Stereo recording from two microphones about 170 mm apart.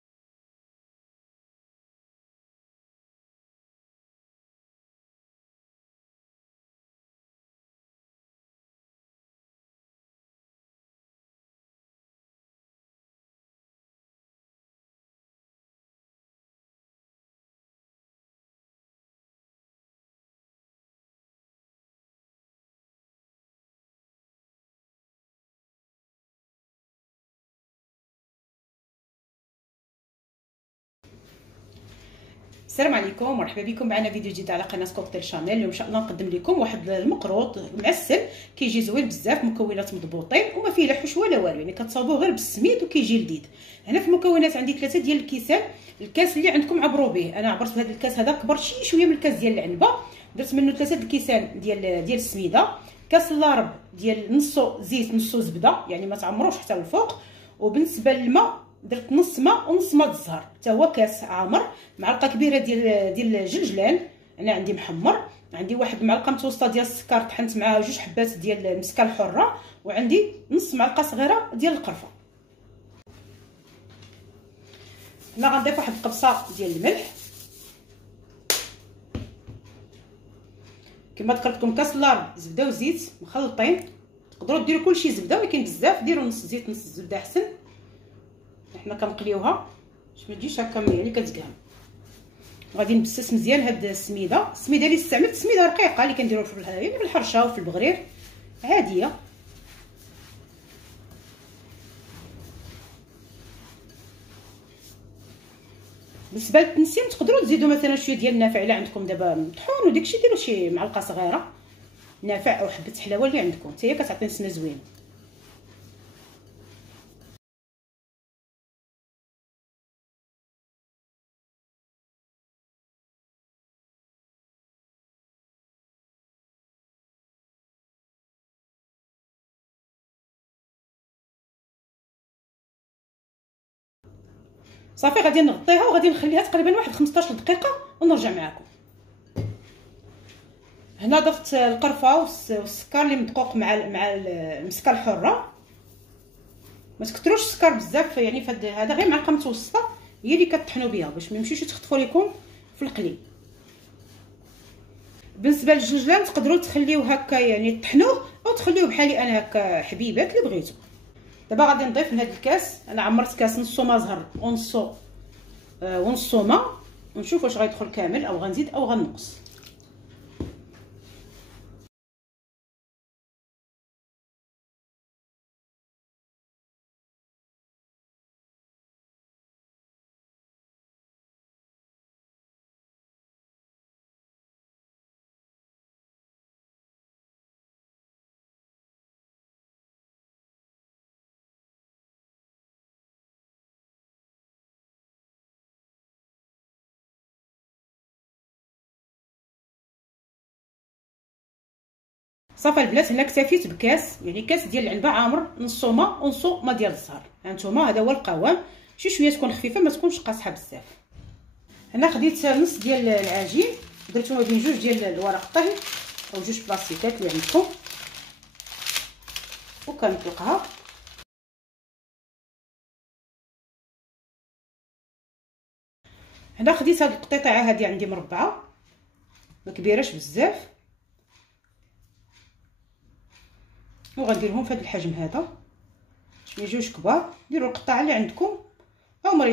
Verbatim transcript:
السلام عليكم ومرحبا بكم معنا فيديو جديد على قناه كوكتيل شانيل. اليوم ان شاء الله نقدم لكم واحد المقروط معسل كيجي زوين بزاف، مكونات مضبوطين وما فيه لا حشوه لا والو، يعني كتصاوبوه غير بالسميد وكيجي لذيذ. هنا في المكونات عندي ثلاثه ديال الكيسان. الكاس اللي عندكم عبروا به، انا عبرت بهذا الكاس هذا كبر شي شويه من الكاس ديال العنبه، درت منه ثلاثه الكيسان ديال ديال السميده، كاس اللارب ديال نصو زيت نصو زبده، يعني ما تعمروش حتى الفوق. وبالنسبه للماء درت نص ماء ونص ماء الزهر، حتى هو كاس عامر. معلقه كبيره ديال ديال الجنجلان، انا عندي محمر. عندي واحد المعلقه متوسطه ديال السكر، طحنت معها جوج حبات ديال المسكه الحره، وعندي نص معلقه صغيره ديال القرفه. هنا غنضيف واحد القبصه ديال الملح. كما ذكرت لكم كاس اللارب زبده وزيت مخلطين، تقدروا ديروا كلشي زبده، ولكن بزاف ديروا نص زيت نص زبده احسن. حنا كنقليوها باش ما تجيش هكا يعني كتقام. غادي نبسس مزيان هاد السميده. السميده اللي استعملت سميده رقيقه اللي كنديروا في يعني في الحرشه وفي البغرير عاديه. بالنسبه للتنسيم تقدروا تزيدوا مثلا شويه ديال النافع الا عندكم دابا طحون وداكشي، ديروا شي معلقه صغيره نافع او حبه حلاوه اللي عندكم، حتى هي كتعطي نسمه زوينه. صافي غادي نغطيها وغادي نخليها تقريبا واحد خمسطاش دقيقه ونرجع معكم. هنا ضفت القرفه والسكر اللي مدقوق مع مع المسكه الحره. ما تكثروش السكر بزاف، يعني فهاد هذا غير معلقه متوسطه هي اللي كطحنوا بها باش ما يمشيوش يتخطفوا لكم في القلي. بالنسبه للجنجلان تقدروا تخليوه هكا يعني طحنوه، او تخليوه بحالي انا هكا حبيبات اللي بغيتو. دابا غادي نضيف لهاد الكاس، انا عمرت كاس نصو ما زهر ونصو آه ونصو ما، ونشوف واش غيدخل كامل او غنزيد او غنقص. صافي البنات، هنا اكتفيت بكاس، يعني كاس ديال العنبه عامر نصو ما ونصو ما ديال الزهر. هانتوما هذا هو القوام، شي شويه تكون خفيفه ما تكونش قاصحه بزاف. هنا خديت نص ديال العجين، درتو ما بين جوج ديال الورق الطهي او جوج بلاصيكات اللي عندكم، وكنطلقها. هنا خديت هاد القطيطه هادي عندي مربعه ما كبيراش بزاف، وغنديرهم في هذا الحجم هذا، باش ما يجوش كبار. ديروا القطعه اللي عندكم او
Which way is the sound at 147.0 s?
45° right (ahead or behind).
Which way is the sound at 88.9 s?
35° right (ahead or behind).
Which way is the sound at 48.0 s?
45° right (ahead or behind).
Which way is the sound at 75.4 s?
40° right (ahead or behind).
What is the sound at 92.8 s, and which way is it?
A woman's voice, 40° right (ahead or behind).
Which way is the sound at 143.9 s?
45° right (ahead or behind).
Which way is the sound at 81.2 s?
40° right (ahead or behind).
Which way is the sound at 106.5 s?
35° right (ahead or behind).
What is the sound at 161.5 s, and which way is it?
A woman's voice, 30° right (ahead or behind).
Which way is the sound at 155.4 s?
45° right (ahead or behind).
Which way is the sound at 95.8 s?
40° right (ahead or behind).